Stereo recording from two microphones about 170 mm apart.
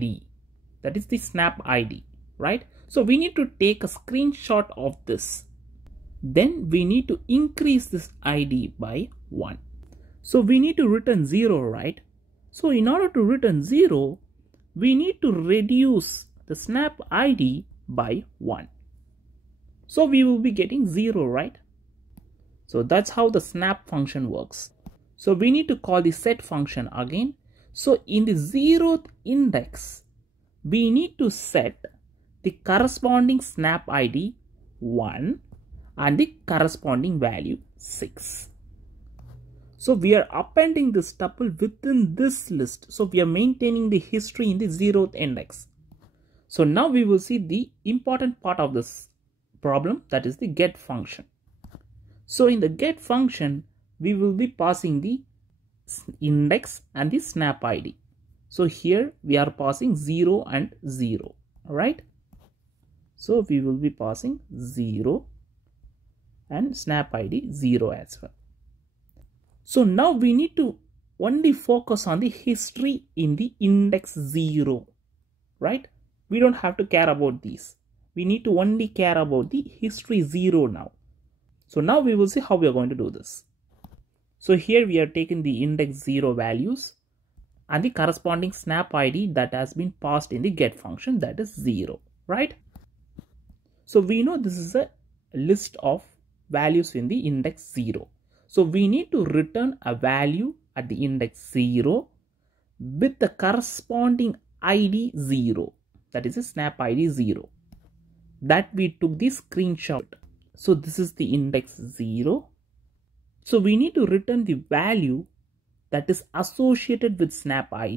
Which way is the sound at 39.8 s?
20° right (ahead or behind).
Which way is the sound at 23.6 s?
10° right (ahead or behind).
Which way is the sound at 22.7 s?
15° right (ahead or behind).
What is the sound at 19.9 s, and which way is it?
Speech, 10° right (ahead or behind).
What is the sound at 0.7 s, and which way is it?
Speech, 10° right (ahead or behind).